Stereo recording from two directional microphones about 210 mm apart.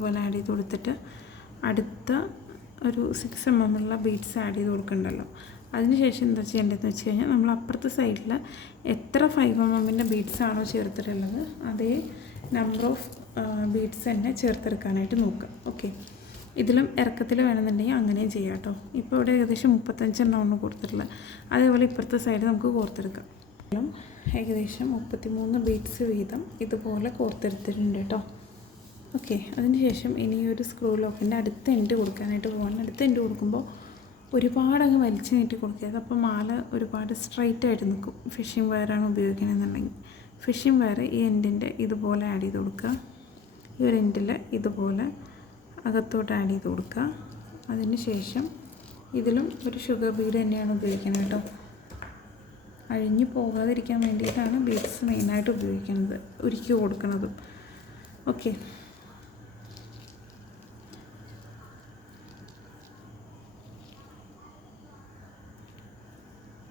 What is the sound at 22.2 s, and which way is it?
A woman's voice, 55° left (ahead or behind).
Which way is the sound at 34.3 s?
45° left (ahead or behind).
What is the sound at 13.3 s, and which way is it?
A woman's voice, 50° left (ahead or behind).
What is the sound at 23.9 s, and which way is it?
A woman's voice, 40° left (ahead or behind).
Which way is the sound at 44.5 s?
50° left (ahead or behind).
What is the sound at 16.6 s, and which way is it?
A woman's voice, 55° left (ahead or behind).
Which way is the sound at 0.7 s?
60° left (ahead or behind).